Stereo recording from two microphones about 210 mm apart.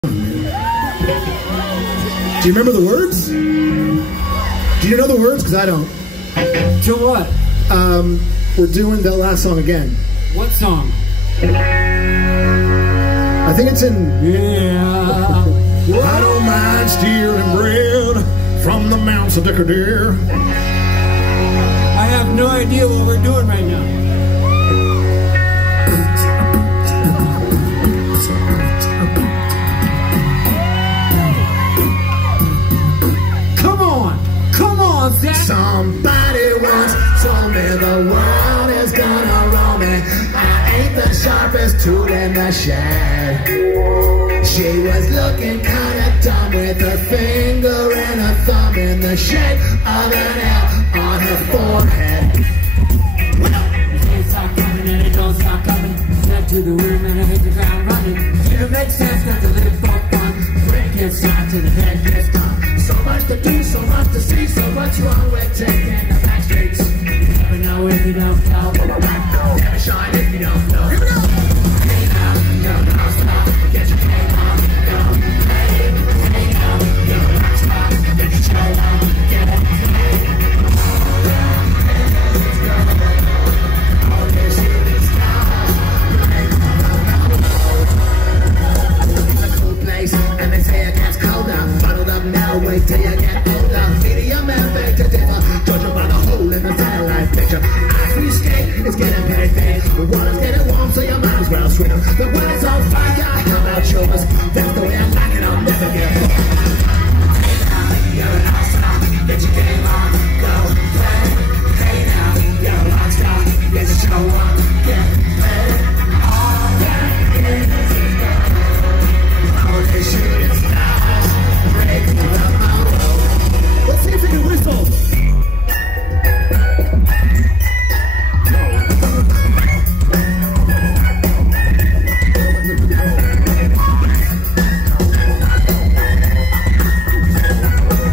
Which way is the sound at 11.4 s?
45° right (ahead or behind).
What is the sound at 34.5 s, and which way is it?
Music, 45° right (ahead or behind).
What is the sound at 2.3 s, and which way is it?
Speech, 35° right (ahead or behind).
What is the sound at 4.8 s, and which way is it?
Speech, 40° right (ahead or behind).